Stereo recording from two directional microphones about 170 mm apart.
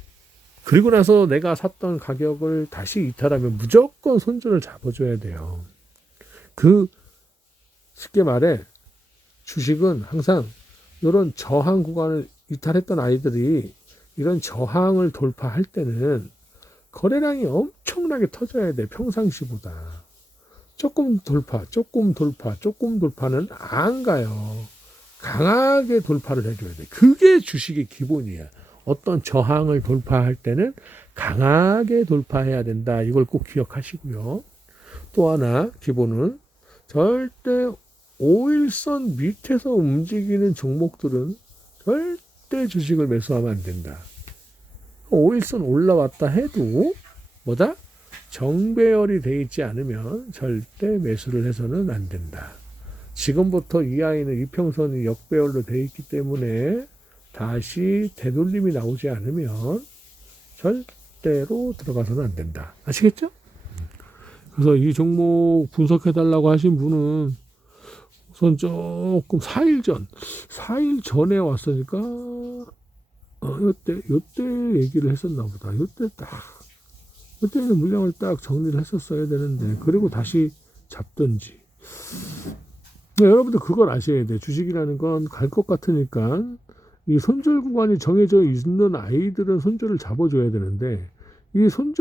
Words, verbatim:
그리고 나서 내가 샀던 가격을 다시 이탈하면 무조건 손절을 잡아줘야 돼요. 그 쉽게 말해 주식은 항상 이런 저항 구간을 이탈했던 아이들이 이런 저항을 돌파할 때는 거래량이 엄청나게 터져야 돼. 평상시보다. 조금 돌파, 조금 돌파, 조금 돌파는 안 가요. 강하게 돌파를 해줘야 돼. 그게 주식의 기본이야. 어떤 저항을 돌파할 때는 강하게 돌파해야 된다. 이걸 꼭 기억하시고요. 또 하나 기본은 절대 오일선 밑에서 움직이는 종목들은 절대 주식을 매수하면 안 된다. 오일선 올라왔다 해도 뭐다? 정배열이 돼 있지 않으면 절대 매수를 해서는 안 된다. 지금부터 이 아이는 이평선이 역배열로 돼 있기 때문에 다시 되돌림이 나오지 않으면 절대로 들어가서는 안 된다. 아시겠죠? 그래서 이 종목 분석해달라고 하신 분은 우선 조금 사 일 전, 사 일 전에 왔으니까, 어, 요때, 요때 얘기를 했었나 보다. 요때 딱, 요때는 물량을 딱 정리를 했었어야 되는데, 그리고 다시 잡든지. 네, 여러분들 그걸 아셔야 돼. 주식이라는 건 갈 것 같으니까, 이 손절 구간이 정해져 있는 아이들은 손절을 잡아줘야 되는데, 이 손절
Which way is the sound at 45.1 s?
15° right (ahead or behind).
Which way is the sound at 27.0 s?
Centre (ahead or behind).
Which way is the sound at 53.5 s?
20° right (ahead or behind).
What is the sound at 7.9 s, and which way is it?
Speech, 15° left (ahead or behind).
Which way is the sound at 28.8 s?
15° right (ahead or behind).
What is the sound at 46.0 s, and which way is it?
Speech, 15° right (ahead or behind).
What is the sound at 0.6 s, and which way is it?
Speech, 20° right (ahead or behind).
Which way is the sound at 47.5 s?
Centre (ahead or behind).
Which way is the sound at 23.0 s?
15° left (ahead or behind).